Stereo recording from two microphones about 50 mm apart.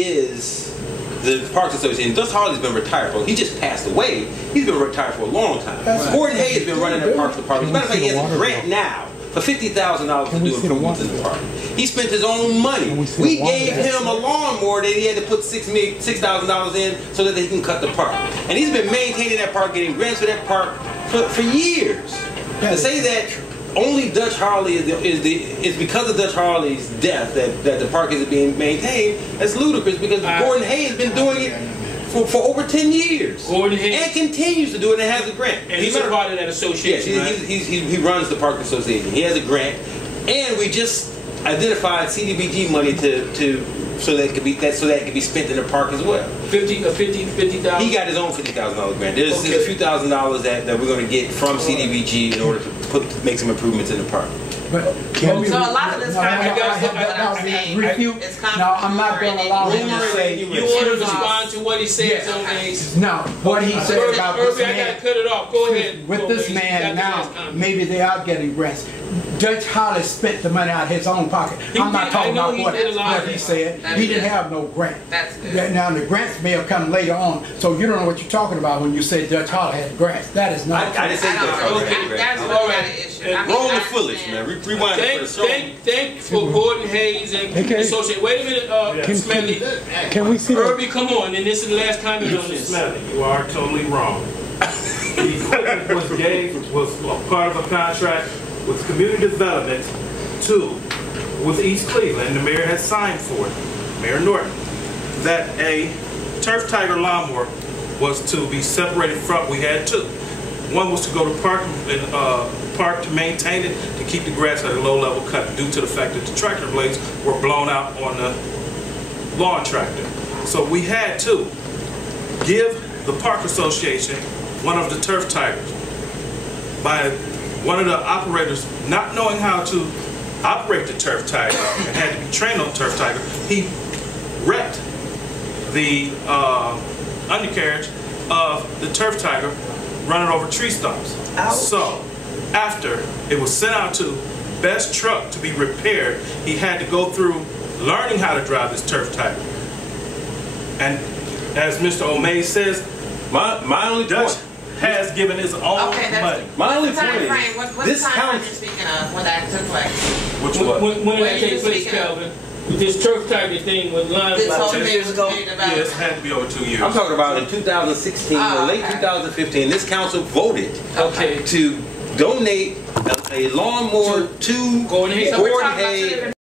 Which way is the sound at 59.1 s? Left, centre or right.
Centre.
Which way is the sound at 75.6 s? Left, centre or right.
Left.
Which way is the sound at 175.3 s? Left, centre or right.
Centre.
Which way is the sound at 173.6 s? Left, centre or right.
Centre.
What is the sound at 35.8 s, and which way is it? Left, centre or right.
A man's voice, centre.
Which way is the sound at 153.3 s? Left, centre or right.
Right.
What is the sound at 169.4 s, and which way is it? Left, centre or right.
Speech, centre.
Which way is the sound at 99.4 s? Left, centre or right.
Left.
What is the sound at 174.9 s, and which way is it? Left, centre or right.
Speech, centre.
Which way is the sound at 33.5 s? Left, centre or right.
Centre.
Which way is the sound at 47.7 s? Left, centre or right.
Centre.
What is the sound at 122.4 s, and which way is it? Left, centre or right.
A man's voice, centre.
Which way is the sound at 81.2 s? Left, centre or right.
Centre.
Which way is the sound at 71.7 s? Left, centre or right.
Centre.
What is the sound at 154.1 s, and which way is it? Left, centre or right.
A man's voice, centre.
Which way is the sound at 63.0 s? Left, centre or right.
Left.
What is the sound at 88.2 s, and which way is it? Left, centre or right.
A man's voice, centre.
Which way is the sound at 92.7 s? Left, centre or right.
Left.